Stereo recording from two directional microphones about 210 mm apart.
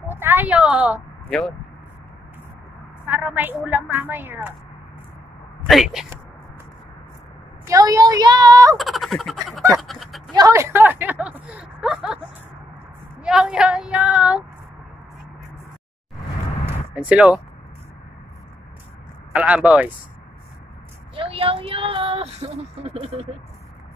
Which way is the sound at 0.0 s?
10° right (ahead or behind).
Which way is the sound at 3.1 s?
10° right (ahead or behind).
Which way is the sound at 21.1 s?
25° right (ahead or behind).